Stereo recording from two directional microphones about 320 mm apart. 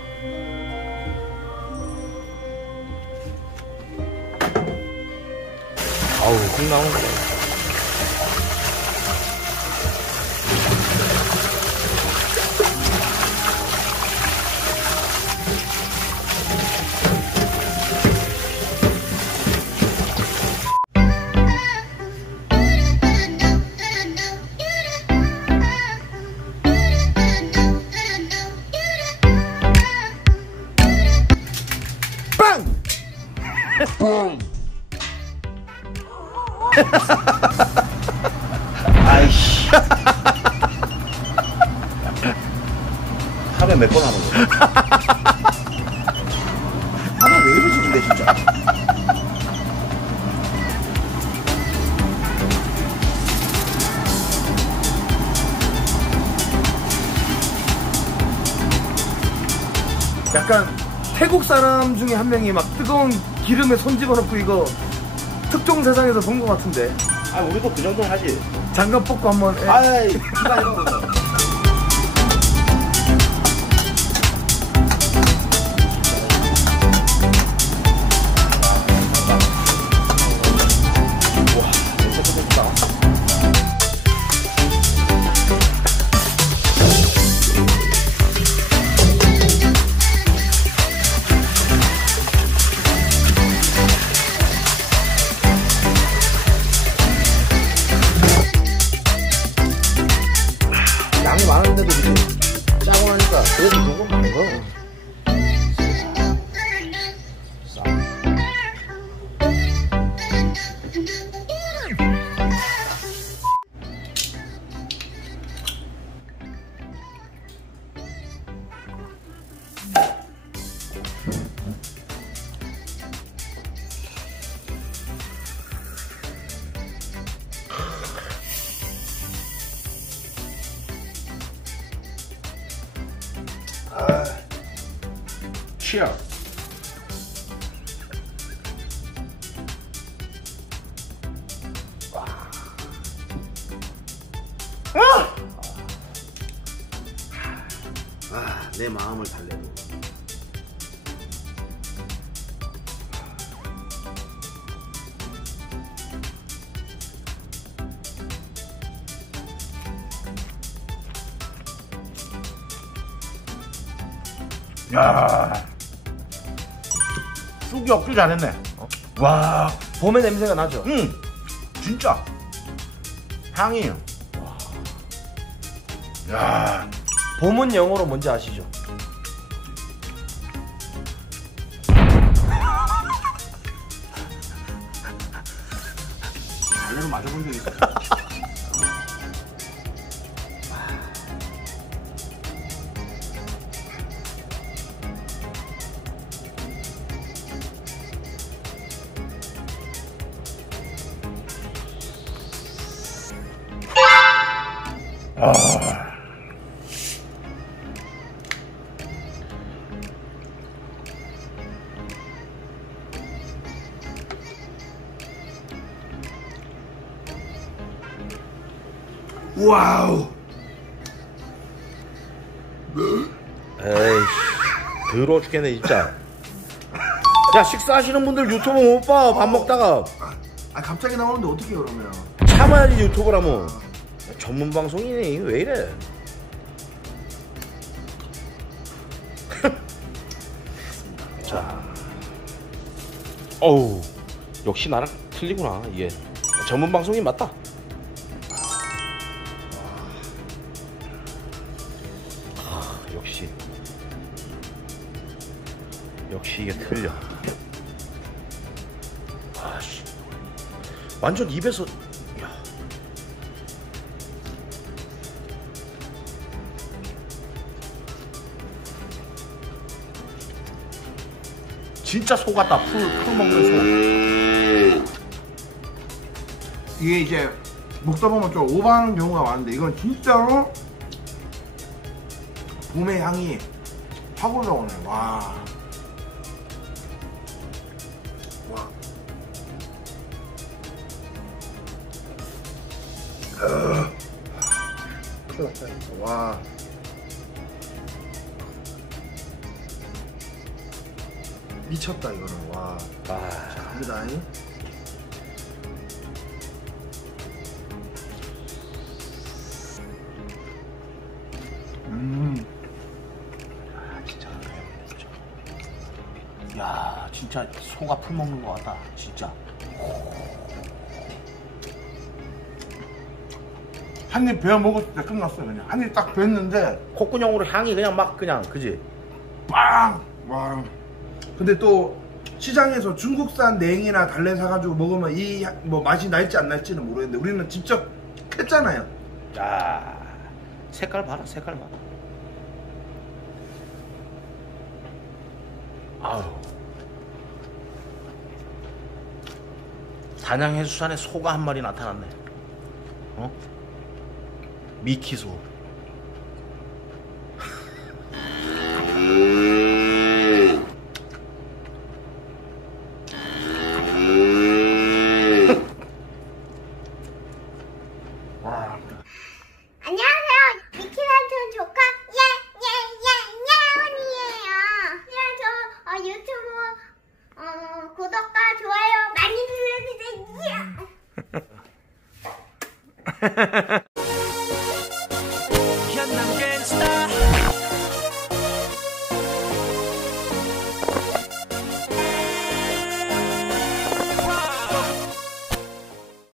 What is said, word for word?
아우, 콩나물. 아이씨. 하루에 몇 번 하는 거야? 하루에 왜 이러지 근데 진짜. 약간 태국 사람 중에 한 명이 막 뜨거운 기름에 손 집어넣고 이거 특종 세상에서 본 것 같은데. 아, 우리도 그 정도는 하지. 장갑 벗고 한번. 아이, 기가 해봐. 양이 많은데도 그렇게 짜고 하니까 그래도 그건 많은 거. 아, 치어. 아! 아, 내 마음을 달래고. 야, 쑥이 억주 잘했네. 어? 와, 봄의 냄새가 나죠? 응, 진짜 향이. 와. 야, 봄은 영어로 뭔지 아시죠? 달래로 맞아본 적 있어. 아. 와우. 에이씨, 더러워 죽겠네 진짜. 야, 식사하시는 분들 유튜브 못 봐. 밥 먹다가. 아, 갑자기 나오는데 어떻게 해요 그러면? 참아야지 유튜브라면. 전문 방송이네. 왜 이래? 자, 어우, 역시 나랑 틀리구나. 이게 전문 방송이 맞다. 아, 역시 역시 이게 틀려. 아씨, 완전 입에서. 야. 진짜 소 같다. 풀, 풀 먹는 소. 이게 이제 먹다 보면 좀 오버하는 경우가 많은데 이건 진짜로 봄의 향이 확 올라오네. 와. 와. 어. 큰일 났다. 와. 미쳤다 이거는. 와. 아. 자, 갑니다. 음. 아, 진짜 매운데. 야, 진짜 소가 풀 먹는 것 같다. 진짜. 한 입 베어 먹을 때 끝났어요. 그냥 한 입 딱 뱄는데 콧구녕으로 향이 그냥 막 그냥 그지? 빵! 와. 근데 또 시장에서 중국산 냉이나 달래 사가지고 먹으면 이 뭐 맛이 날지 안 날지는 모르겠는데 우리는 직접 했잖아요. 야, 색깔 봐라, 색깔 봐라. 아우, 단양해수산에 소가 한 마리 나타났네. 어? 미키소.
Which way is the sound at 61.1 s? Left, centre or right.
Centre.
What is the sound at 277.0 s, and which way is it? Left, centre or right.
Speech, centre.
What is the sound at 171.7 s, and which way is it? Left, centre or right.
Speech, centre.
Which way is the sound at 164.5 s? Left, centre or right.
Centre.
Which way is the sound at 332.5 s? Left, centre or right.
Centre.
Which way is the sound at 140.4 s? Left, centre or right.
Centre.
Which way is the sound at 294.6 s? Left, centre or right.
Centre.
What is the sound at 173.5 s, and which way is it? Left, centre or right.
Speech, centre.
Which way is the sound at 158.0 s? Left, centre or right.
Centre.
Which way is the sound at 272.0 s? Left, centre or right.
Centre.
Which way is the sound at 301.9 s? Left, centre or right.
Centre.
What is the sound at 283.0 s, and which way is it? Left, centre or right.
Speech, centre.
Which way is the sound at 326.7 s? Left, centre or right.
Centre.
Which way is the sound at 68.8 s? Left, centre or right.
Centre.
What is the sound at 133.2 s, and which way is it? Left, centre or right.
Music, centre.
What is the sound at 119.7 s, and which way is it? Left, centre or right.
Chopping, centre.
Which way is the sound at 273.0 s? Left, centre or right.
Left.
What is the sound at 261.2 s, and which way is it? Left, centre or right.
Speech, centre.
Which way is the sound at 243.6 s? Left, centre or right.
Centre.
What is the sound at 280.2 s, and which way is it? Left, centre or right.
Speech, centre.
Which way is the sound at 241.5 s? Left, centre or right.
Centre.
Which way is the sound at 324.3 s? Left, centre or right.
Centre.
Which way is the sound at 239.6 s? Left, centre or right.
Centre.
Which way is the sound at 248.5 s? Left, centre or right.
Centre.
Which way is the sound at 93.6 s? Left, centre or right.
Centre.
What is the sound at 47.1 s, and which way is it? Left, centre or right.
Music, centre.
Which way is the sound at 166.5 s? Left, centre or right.
Centre.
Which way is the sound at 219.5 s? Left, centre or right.
Centre.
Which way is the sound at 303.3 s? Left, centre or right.
Centre.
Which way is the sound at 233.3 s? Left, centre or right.
Centre.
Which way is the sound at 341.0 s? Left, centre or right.
Centre.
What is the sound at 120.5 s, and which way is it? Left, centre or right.
Music, centre.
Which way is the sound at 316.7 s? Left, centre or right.
Centre.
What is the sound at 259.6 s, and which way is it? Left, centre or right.
Music, centre.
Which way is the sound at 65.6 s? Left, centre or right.
Centre.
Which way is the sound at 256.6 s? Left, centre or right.
Centre.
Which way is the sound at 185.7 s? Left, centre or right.
Centre.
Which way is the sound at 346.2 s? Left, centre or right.
Centre.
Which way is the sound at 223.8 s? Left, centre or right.
Centre.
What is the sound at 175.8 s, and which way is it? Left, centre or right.
Speech, centre.